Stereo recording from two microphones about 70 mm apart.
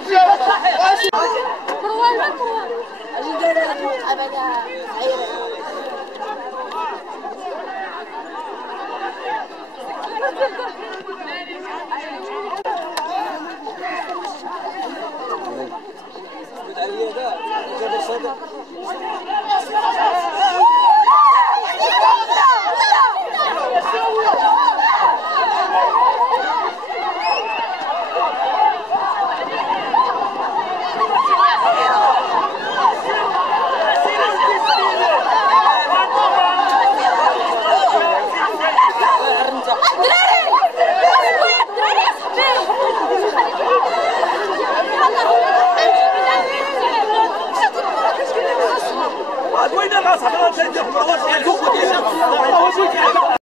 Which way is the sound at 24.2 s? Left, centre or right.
Right.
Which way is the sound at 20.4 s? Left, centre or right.
Right.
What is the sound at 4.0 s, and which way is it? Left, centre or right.
Chatter, right.